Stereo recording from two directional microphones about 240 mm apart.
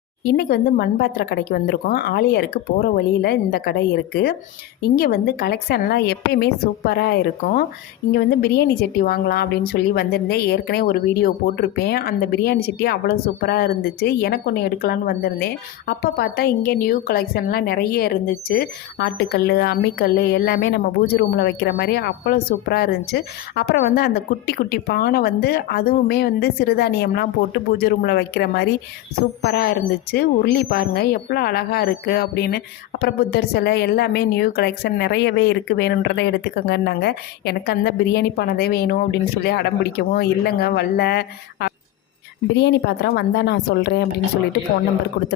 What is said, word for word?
இன்றைக்கி வந்து மண்பாத்திர கடைக்கு வந்திருக்கோம். ஆலியாருக்கு போகிற வழியில் இந்த கடை இருக்குது. இங்கே வந்து கலெக்ஷன்லாம் எப்பயுமே சூப்பராக இருக்கும். இங்கே வந்து பிரியாணி சட்டி வாங்கலாம் அப்படின்னு சொல்லி வந்திருந்தேன். ஏற்கனவே ஒரு வீடியோ போட்டிருப்பேன். அந்த பிரியாணி சட்டி அவ்வளோ சூப்பராக இருந்துச்சு. எனக்கு ஒன்று எடுக்கலான்னு வந்திருந்தேன். அப்போ பார்த்தா இங்கே நியூ கலெக்ஷன்லாம் நிறைய இருந்துச்சு. ஆட்டுக்கல், அம்மிக்கல் எல்லாமே நம்ம பூஜை ரூமில் வைக்கிற மாதிரி அவ்வளோ சூப்பராக இருந்துச்சு. அப்புறம் வந்து அந்த குட்டி குட்டி பானை வந்து அதுவுமே வந்து சிறுதானியம்லாம் போட்டு பூஜை ரூமில் வைக்கிற மாதிரி சூப்பராக இருந்துச்சு. உருளி பாருங்கள் எவ்வளோ அழகாக இருக்குது அப்படின்னு. அப்புறம் புத்தர் சிலை எல்லாமே நியூ கலெக்ஷன் நிறையவே இருக்குது, வேணுன்றதை எடுத்துக்கோங்கன்னாங்க. எனக்கு அந்த பிரியாணி பானதே வேணும் அப்படின்னு சொல்லி அடம் பிடிக்கவும், இல்லைங்க வல்ல பிரியாணி பாத்திரம் வந்தால் நான் சொல்கிறேன் அப்படின்னு சொல்லிட்டு ஃபோன் நம்பர் கொடுத்து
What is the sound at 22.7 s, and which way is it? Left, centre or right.
A woman's voice, left.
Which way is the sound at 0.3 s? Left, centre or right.
Left.